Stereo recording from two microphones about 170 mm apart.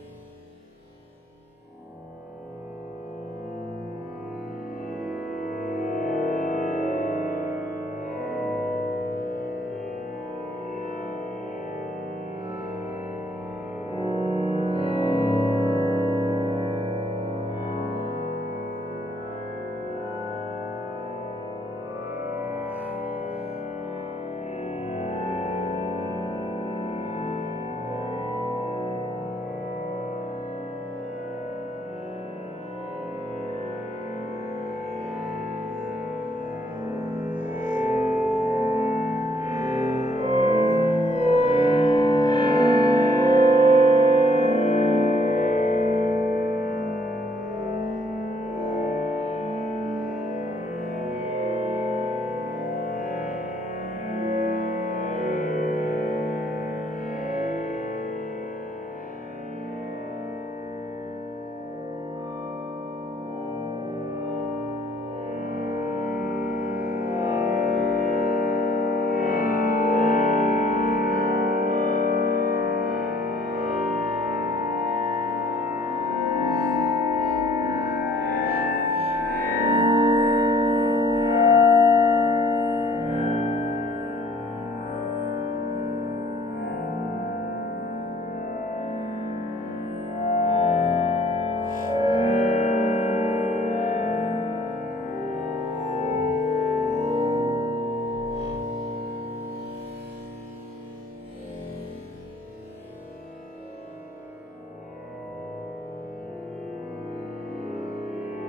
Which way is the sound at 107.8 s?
55° left (ahead or behind).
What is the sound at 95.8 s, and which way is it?
Music, 40° left (ahead or behind).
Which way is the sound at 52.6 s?
55° left (ahead or behind).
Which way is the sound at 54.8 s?
50° left (ahead or behind).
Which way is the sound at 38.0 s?
10° right (ahead or behind).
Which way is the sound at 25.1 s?
35° left (ahead or behind).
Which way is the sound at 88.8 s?
40° left (ahead or behind).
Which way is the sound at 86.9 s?
65° left (ahead or behind).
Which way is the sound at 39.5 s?
45° left (ahead or behind).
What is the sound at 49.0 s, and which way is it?
Music, 45° left (ahead or behind).